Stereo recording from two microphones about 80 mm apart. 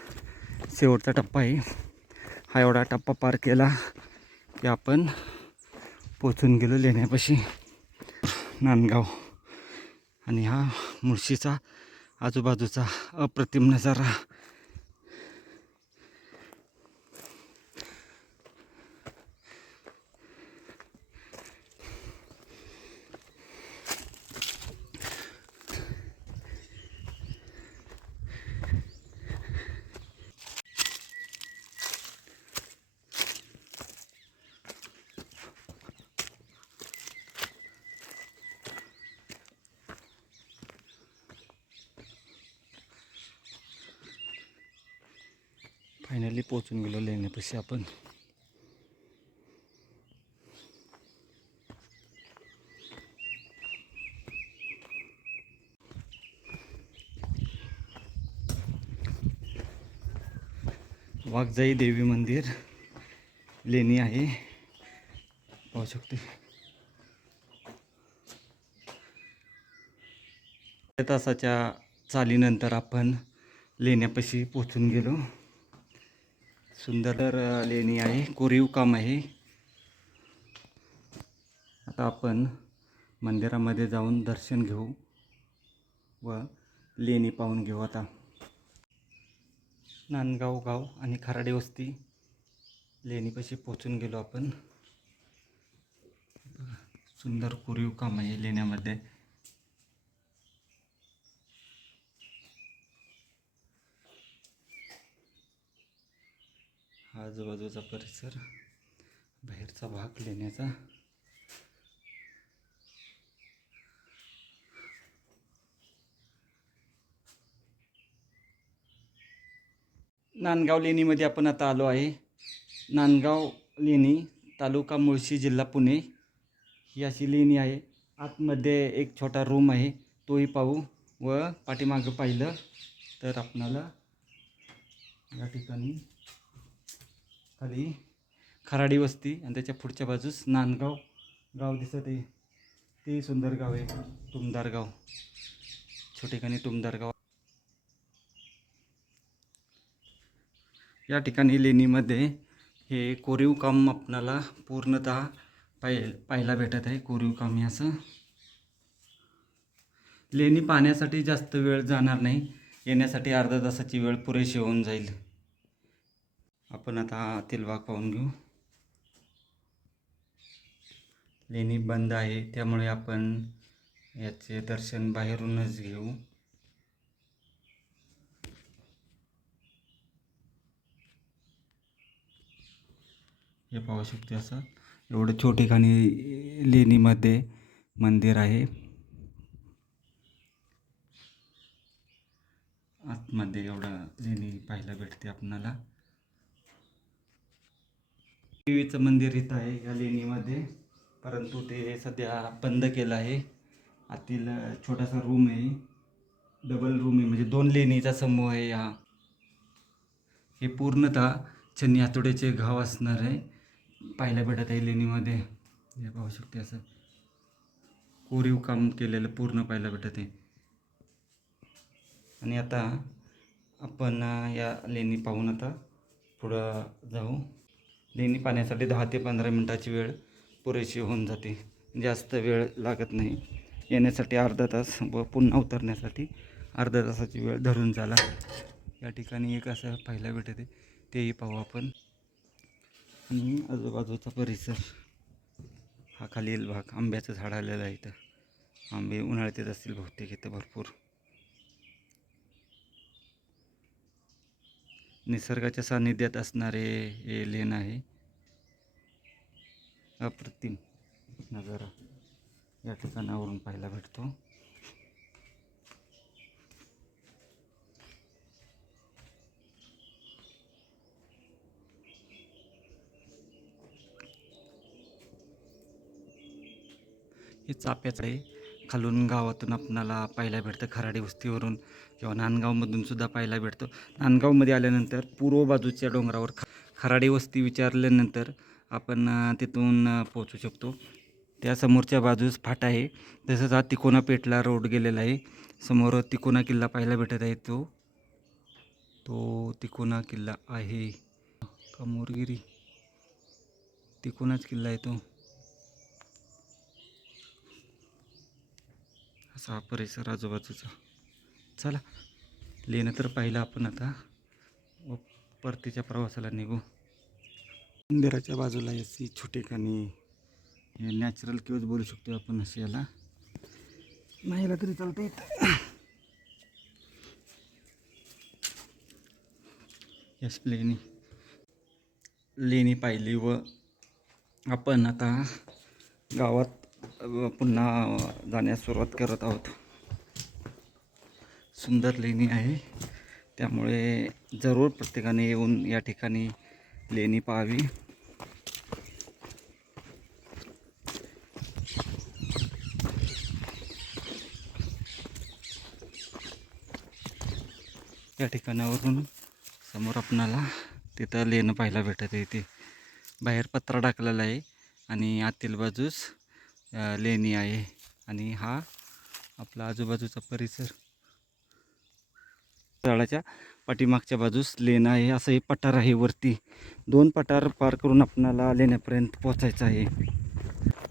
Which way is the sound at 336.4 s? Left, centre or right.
Centre.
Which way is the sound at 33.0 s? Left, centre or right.
Left.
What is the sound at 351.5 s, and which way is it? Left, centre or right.
Clip-clop, left.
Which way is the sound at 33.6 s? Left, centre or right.
Left.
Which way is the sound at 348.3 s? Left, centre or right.
Left.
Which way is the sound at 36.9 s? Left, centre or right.
Centre.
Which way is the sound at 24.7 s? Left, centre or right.
Centre.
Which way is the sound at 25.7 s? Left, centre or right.
Left.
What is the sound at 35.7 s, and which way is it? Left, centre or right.
Horse, left.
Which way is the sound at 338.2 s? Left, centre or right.
Centre.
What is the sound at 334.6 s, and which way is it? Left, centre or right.
Speech, centre.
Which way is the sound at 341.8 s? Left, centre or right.
Centre.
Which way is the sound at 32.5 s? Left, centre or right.
Left.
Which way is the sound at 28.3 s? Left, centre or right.
Centre.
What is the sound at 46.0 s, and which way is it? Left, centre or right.
Speech, centre.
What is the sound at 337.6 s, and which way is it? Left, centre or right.
Speech, centre.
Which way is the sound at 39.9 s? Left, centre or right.
Left.